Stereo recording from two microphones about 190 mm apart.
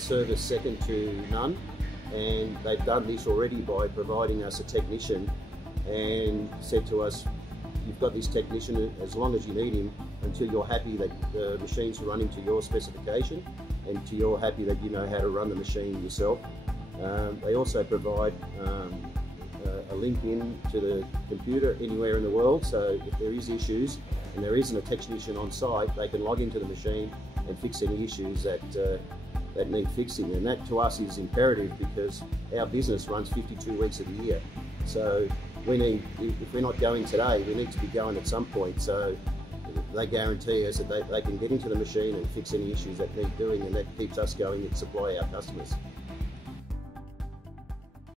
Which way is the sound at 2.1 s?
20° right (ahead or behind).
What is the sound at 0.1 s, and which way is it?
Speech, 20° right (ahead or behind).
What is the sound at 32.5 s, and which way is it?
Speech, 20° right (ahead or behind).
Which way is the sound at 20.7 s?
20° right (ahead or behind).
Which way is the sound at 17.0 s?
20° right (ahead or behind).